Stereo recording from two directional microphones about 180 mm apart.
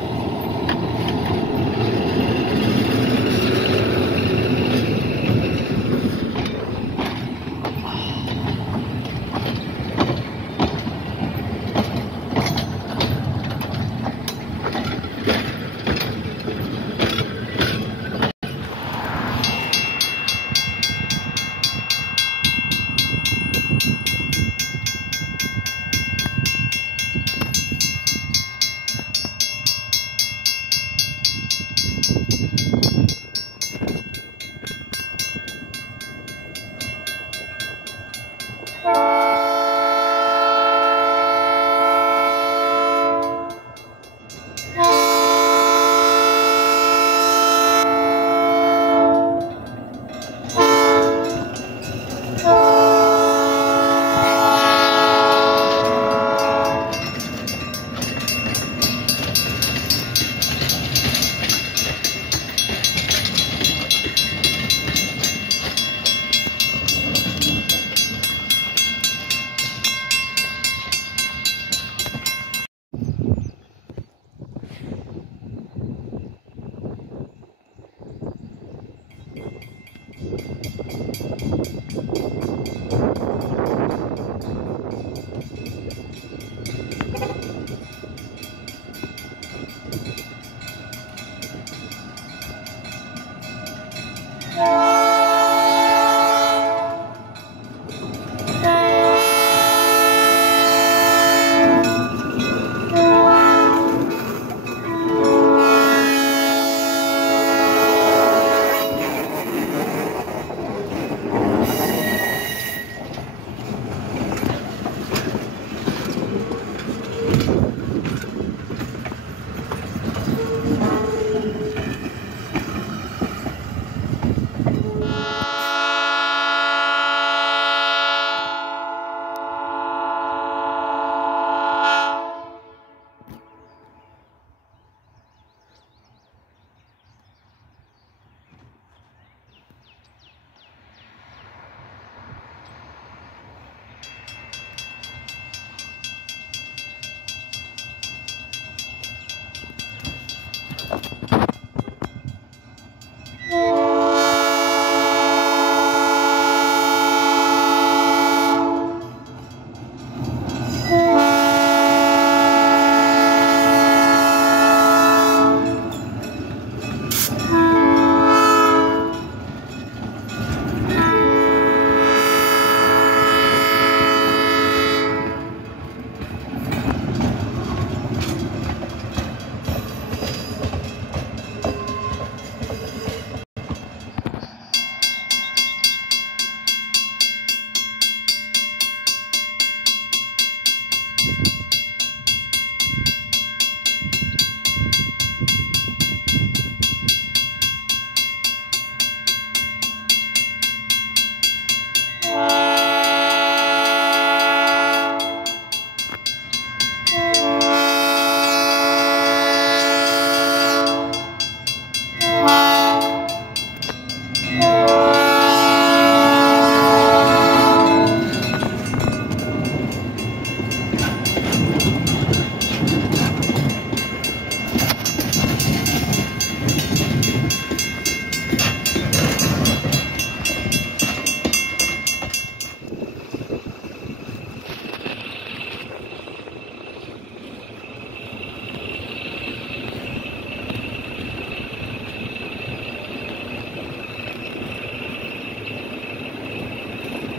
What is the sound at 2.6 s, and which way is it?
Vehicle, 90° right.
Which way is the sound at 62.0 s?
55° left (ahead or behind).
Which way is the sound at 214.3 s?
15° right (ahead or behind).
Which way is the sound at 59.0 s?
10° left (ahead or behind).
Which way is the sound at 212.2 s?
20° right (ahead or behind).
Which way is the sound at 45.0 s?
30° right (ahead or behind).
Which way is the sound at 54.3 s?
5° right (ahead or behind).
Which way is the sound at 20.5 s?
40° right (ahead or behind).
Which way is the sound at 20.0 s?
65° right (ahead or behind).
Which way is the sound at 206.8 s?
20° right (ahead or behind).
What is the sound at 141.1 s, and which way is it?
Vehicle, 70° right (ahead or behind).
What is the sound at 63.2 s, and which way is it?
Train, 75° left (ahead or behind).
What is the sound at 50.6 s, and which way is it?
Train, 20° right (ahead or behind).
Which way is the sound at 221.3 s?
20° right (ahead or behind).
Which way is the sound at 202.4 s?
25° right (ahead or behind).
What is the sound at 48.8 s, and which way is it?
Train, 25° right (ahead or behind).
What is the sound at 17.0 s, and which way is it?
Vehicle, 90° right.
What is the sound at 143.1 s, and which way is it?
Train, 50° right (ahead or behind).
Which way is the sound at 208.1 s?
20° right (ahead or behind).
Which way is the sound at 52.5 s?
30° right (ahead or behind).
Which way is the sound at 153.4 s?
15° right (ahead or behind).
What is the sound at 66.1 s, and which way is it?
Train, 25° left (ahead or behind).